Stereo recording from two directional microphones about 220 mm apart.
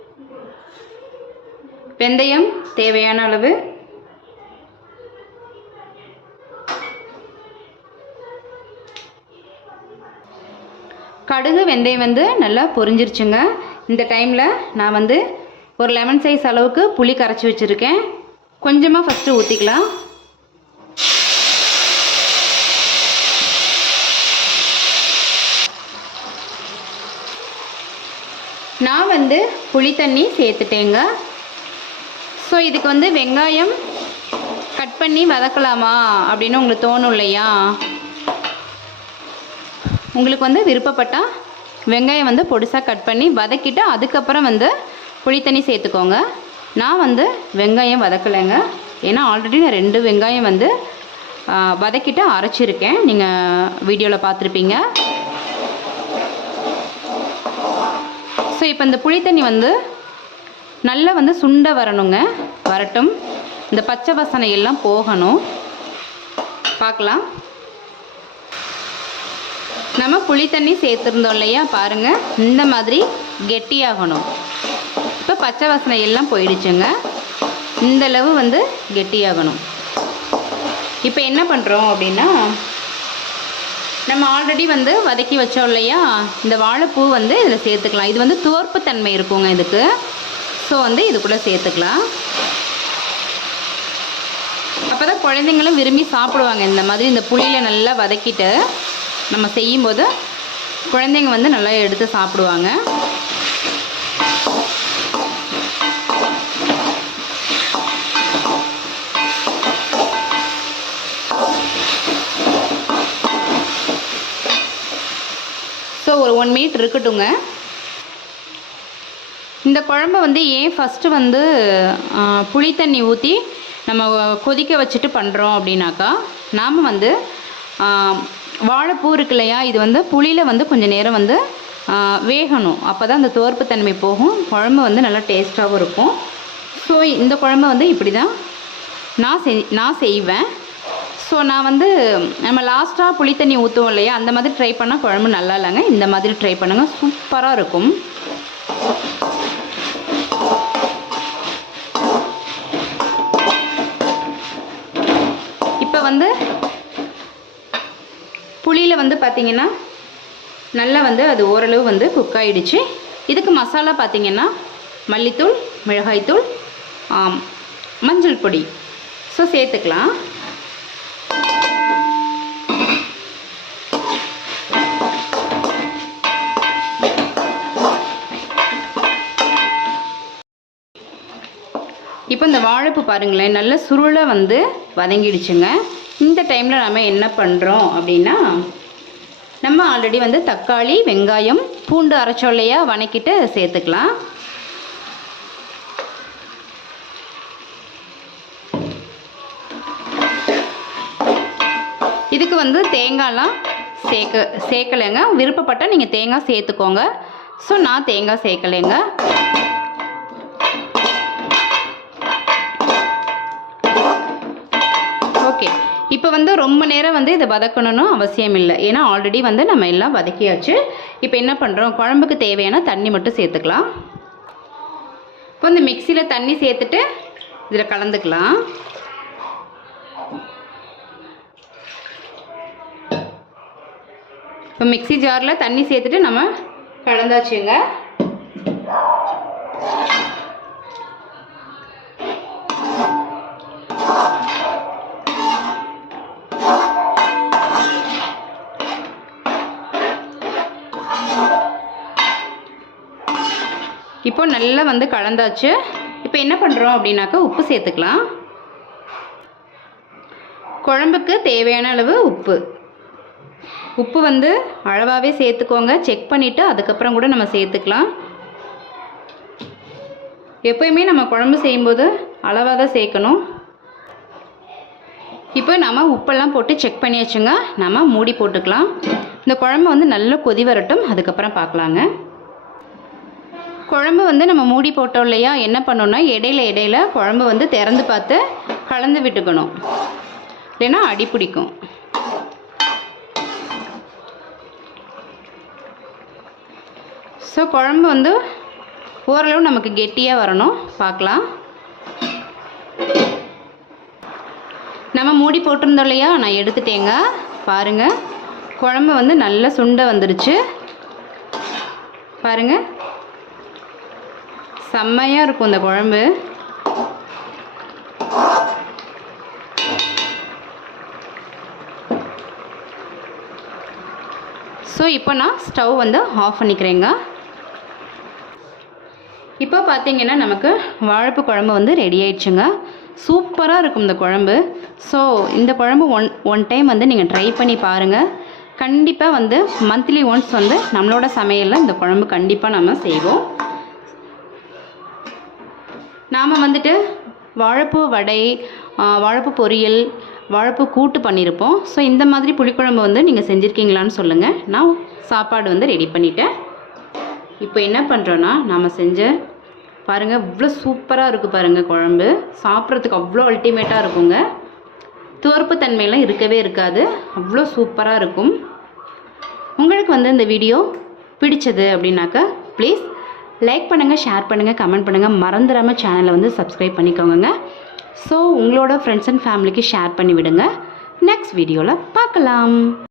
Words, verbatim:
வெந்தயம் தேவையான அளவு, கடுகு வெந்தயம் வந்து நல்லா பொரிஞ்சிருச்சுங்க. இந்த டைமில் நான் வந்து ஒரு லெமன் சைஸ் அளவுக்கு புளி கரைச்சி வச்சுருக்கேன். கொஞ்சமாக ஃபஸ்ட்டு ஊற்றிக்கலாம். நான் வந்து புளி தண்ணி சேர்த்துட்டேங்க. ஸோ இதுக்கு வந்து வெங்காயம் கட் பண்ணி வதக்கலாமா அப்படின்னு உங்களுக்கு தோணும் இல்லையா? உங்களுக்கு வந்து விருப்பப்பட்டால் வெங்காயம் வந்து பொடிசாக கட் பண்ணி வதக்கிட்டு அதுக்கப்புறம் வந்து புளித்தண்ணி சேர்த்துக்கோங்க. நான் வந்து வெங்காயம் வதக்கலைங்க, ஏன்னா ஆல்ரெடி நான் ரெண்டு வெங்காயம் வந்து வதக்கிட்டு அரைச்சிருக்கேன். நீங்கள் வீடியோவில் பார்த்துருப்பீங்க. ஸோ இப்போ இந்த புளித்தண்ணி வந்து நல்லா வந்து சுண்ட வரணுங்க. வரட்டும், இந்த பச்சை வாசனை எல்லாம் போகணும். பார்க்கலாம். நம்ம புளித்தண்ணி சேர்த்துருந்தோம் இல்லையா, பாருங்கள் இந்த மாதிரி கெட்டியாகணும். இப்போ பச்சை வாசனை எல்லாம் போயிடுச்சுங்க. இந்தளவு வந்து கெட்டியாகணும். இப்போ என்ன பண்ணுறோம் அப்படின்னா, நம்ம ஆல்ரெடி வந்து வதக்கி வச்சோம் இல்லையா, இந்த வாழைப்பூ வந்து இதில் சேர்த்துக்கலாம். இது வந்து துவர்ப்பு தன்மை இருக்குங்க இதுக்கு. ஸோ வந்து இதுக்குள்ளே சேர்த்துக்கலாம். அப்போ தான் குழந்தைங்களும் விரும்பி சாப்பிடுவாங்க. இந்த மாதிரி இந்த புளியில் நல்லா வதக்கிட்டு நம்ம செய்யும்போது குழந்தைங்க வந்து நல்லா எடுத்து சாப்பிடுவாங்க. ஸோ ஒரு ஒன் மினிட் இருக்கட்டுங்க. இந்த குழம்பு வந்து ஏன் ஃபஸ்ட்டு வந்து புளித்தண்ணி ஊற்றி நம்ம கொதிக்க வச்சுட்டு பண்ணுறோம் அப்படின்னாக்கா, நாம் வந்து வாழைப்பூ இருக்கு இல்லையா, இது வந்து புளியில் வந்து கொஞ்சம் நேரம் வந்து வேகணும். அப்போ தான் அந்த துவர்ப்பு தன்மை போகும், குழம்பு வந்து நல்லா டேஸ்ட்டாகவும் இருக்கும். ஸோ இந்த குழம்பு வந்து இப்படி தான் நான் செய் நான் செய்வேன். ஸோ நான் வந்து நம்ம லாஸ்ட்டாக புளித்தண்ணி ஊற்றுவோம் இல்லையா, அந்த மாதிரி ட்ரை பண்ணால் குழம்பு நல்லா இல்லைங்க. இந்த மாதிரி ட்ரை பண்ணுங்கள், சூப்பராக இருக்கும். இப்போ வந்து புளியில் வந்து பார்த்திங்கன்னா நல்லா வந்து அது ஓரளவு வந்து குக் ஆகிடுச்சு. இதுக்கு மசாலா பார்த்திங்கன்னா மல்லித்தூள், மிளகாய்த்தூள், மஞ்சள் பொடி ஸோ சேர்த்துக்கலாம். இப்போ இந்த வாழைப்பூ பாருங்களேன் நல்ல சுருளை வந்து வதங்கிடுச்சுங்க. இந்த டைமில் நம்ம என்ன பண்ணுறோம் அப்படின்னா, நம்ம ஆல்ரெடி வந்து தக்காளி, வெங்காயம், பூண்டு அரைச்சோம் இல்லையா, வதக்கிட்டு சேர்த்துக்கலாம். இதுக்கு வந்து தேங்காய்லாம் சேர்க்க சேர்க்கலைங்க. விருப்பப்பட்டால் நீங்கள் தேங்காய் சேர்த்துக்கோங்க. ஸோ நான் தேங்காய் சேர்க்கலைங்க. ஓகே, இப்போ வந்து ரொம்ப நேரம் வந்து இதை வதக்கணும்னு அவசியம் இல்லை. ஏன்னா ஆல்ரெடி வந்து நம்ம எல்லாம் வதக்கியாச்சு. இப்போ என்ன பண்ணுறோம், குழம்புக்கு தேவையான தண்ணி மட்டும் சேர்த்துக்கலாம். இப்போ இந்த மிக்சியில் தண்ணி சேர்த்துட்டு இதில் கலந்துக்கலாம். இப்போ மிக்சி ஜாரில் தண்ணி சேர்த்துட்டு நம்ம கலந்தாச்சுங்க. இப்போ நல்லா வந்து கலந்தாச்சு. இப்போ என்ன பண்ணுறோம் அப்படின்னாக்கா உப்பு சேர்த்துக்கலாம். குழம்புக்கு தேவையான அளவு உப்பு உப்பு வந்து அளவாகவே சேர்த்துக்கோங்க. செக் பண்ணிவிட்டு அதுக்கப்புறம் கூட நம்ம சேர்த்துக்கலாம். எப்போயுமே நம்ம குழம்பு செய்யும்போது அளவாக தான் சேர்க்கணும். இப்போ நம்ம உப்பெல்லாம் போட்டு செக் பண்ணியாச்சுங்க. நம்ம மூடி போட்டுக்கலாம். இந்த குழம்பு வந்து நல்லா கொதி வரட்டும், அதுக்கப்புறம் பார்க்கலாங்க. குழம்பு வந்து நம்ம மூடி போட்டோம் இல்லையா, என்ன பண்ணணும்னா இடையில இடையில குழம்பு வந்து திறந்து பார்த்து கலந்து விட்டுக்கணும், இல்லைன்னா அடி பிடிக்கும். ஸோ குழம்பு வந்து ஓரளவு நமக்கு கெட்டியாக வரணும். பார்க்கலாம். நம்ம மூடி போட்டிருந்தோம் இல்லையா, நான் எடுத்துட்டேங்க. பாருங்கள், குழம்பு வந்து நல்லா சுண்ட வந்துருச்சு. பாருங்கள், செம்மையாக இருக்கும் இந்த குழம்பு. ஸோ இப்போ நான் ஸ்டவ் வந்து ஆஃப் பண்ணிக்கிறேங்க. இப்போ பார்த்தீங்கன்னா நமக்கு வாழைப்பூ குழம்பு வந்து ரெடி ஆயிடுச்சுங்க. சூப்பராக இருக்கும் இந்த குழம்பு. ஸோ இந்த குழம்பு ஒன் ஒன் டைம் வந்து நீங்கள் ட்ரை பண்ணி பாருங்கள். கண்டிப்பாக வந்து மந்த்லி ஒன்ஸ் வந்து நம்மளோட சமையலில் இந்த குழம்பு கண்டிப்பாக நம்ம செய்வோம். நாம் வந்துட்டு வாழைப்பூ வடை, வாழைப்பூ பொரியல், வாழைப்பூ கூட்டு பண்ணியிருப்போம். ஸோ இந்த மாதிரி புளிக்குழம்பு வந்து நீங்கள் செஞ்சுருக்கீங்களான்னு சொல்லுங்கள். நான் சாப்பாடு வந்து ரெடி பண்ணிட்டேன். இப்போ என்ன பண்ணுறோன்னா, நாம் செஞ்ச பாருங்கள் இவ்வளோ சூப்பராக இருக்குது பாருங்கள். குழம்பு சாப்பிட்றதுக்கு அவ்வளோ அல்டிமேட்டாக இருக்குங்க. துவர்ப்பு தன்மையெல்லாம் இருக்கவே இருக்காது, அவ்வளோ சூப்பராக இருக்கும். உங்களுக்கு வந்து இந்த வீடியோ பிடிச்சது அப்படின்னாக்கா ப்ளீஸ் லைக் பண்ணுங்கள், ஷேர் பண்ணுங்கள், கமெண்ட் பண்ணுங்கள். மறந்துடாமல் சேனலை வந்து சப்ஸ்கிரைப் பண்ணிக்கோங்க. ஸோ உங்களோட ஃப்ரெண்ட்ஸ் அண்ட் ஃபேமிலிக்கு ஷேர் பண்ணி விடுங்க. நெக்ஸ்ட் வீடியோவில் பார்க்கலாம்.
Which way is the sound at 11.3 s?
45° left (ahead or behind).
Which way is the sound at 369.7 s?
50° left (ahead or behind).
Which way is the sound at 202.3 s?
50° left (ahead or behind).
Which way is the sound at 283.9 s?
50° left (ahead or behind).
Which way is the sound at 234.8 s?
50° left (ahead or behind).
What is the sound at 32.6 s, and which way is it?
A woman's voice, 50° left (ahead or behind).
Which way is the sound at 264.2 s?
50° left (ahead or behind).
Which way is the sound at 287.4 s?
55° left (ahead or behind).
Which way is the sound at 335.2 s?
55° left (ahead or behind).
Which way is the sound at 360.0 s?
50° left (ahead or behind).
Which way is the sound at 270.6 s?
45° left (ahead or behind).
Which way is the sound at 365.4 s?
55° left (ahead or behind).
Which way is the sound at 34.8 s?
50° left (ahead or behind).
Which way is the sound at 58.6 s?
55° left (ahead or behind).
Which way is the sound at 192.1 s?
55° left (ahead or behind).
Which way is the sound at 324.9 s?
50° left (ahead or behind).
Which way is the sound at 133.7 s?
50° left (ahead or behind).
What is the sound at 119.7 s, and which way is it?
Speech, 45° left (ahead or behind).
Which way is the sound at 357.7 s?
55° left (ahead or behind).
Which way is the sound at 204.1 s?
55° left (ahead or behind).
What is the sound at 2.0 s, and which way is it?
Speech, 50° left (ahead or behind).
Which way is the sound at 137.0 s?
45° left (ahead or behind).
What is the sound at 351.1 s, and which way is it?
Speech, 55° left (ahead or behind).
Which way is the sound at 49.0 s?
55° left (ahead or behind).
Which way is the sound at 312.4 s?
50° left (ahead or behind).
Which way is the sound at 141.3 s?
50° left (ahead or behind).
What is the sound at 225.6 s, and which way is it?
A woman's voice, 45° left (ahead or behind).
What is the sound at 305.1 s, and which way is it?
A woman's voice, 50° left (ahead or behind).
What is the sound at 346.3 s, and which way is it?
Speech, 55° left (ahead or behind).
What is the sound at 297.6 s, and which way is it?
A woman's voice, 50° left (ahead or behind).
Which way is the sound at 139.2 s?
50° left (ahead or behind).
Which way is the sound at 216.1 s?
50° left (ahead or behind).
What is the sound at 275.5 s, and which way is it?
A woman's voice, 45° left (ahead or behind).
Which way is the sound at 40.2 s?
45° left (ahead or behind).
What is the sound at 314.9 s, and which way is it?
A woman's voice, 50° left (ahead or behind).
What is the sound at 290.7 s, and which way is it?
A woman's voice, 55° left (ahead or behind).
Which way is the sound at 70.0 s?
50° left (ahead or behind).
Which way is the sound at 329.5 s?
55° left (ahead or behind).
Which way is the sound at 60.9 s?
50° left (ahead or behind).